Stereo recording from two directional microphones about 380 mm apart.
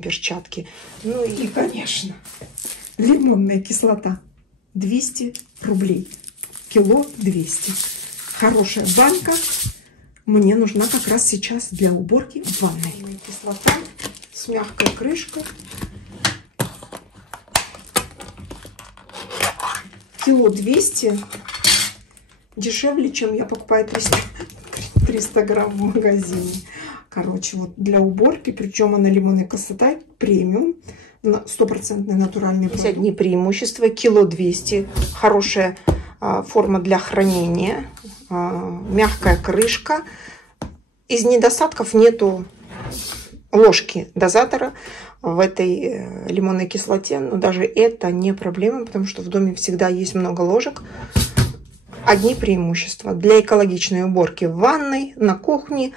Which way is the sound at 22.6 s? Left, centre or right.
Centre.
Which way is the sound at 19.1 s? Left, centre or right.
Centre.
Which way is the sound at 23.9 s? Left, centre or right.
Centre.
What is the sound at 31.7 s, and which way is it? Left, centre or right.
Speech, centre.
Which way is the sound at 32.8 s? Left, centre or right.
Centre.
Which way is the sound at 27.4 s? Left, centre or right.
Left.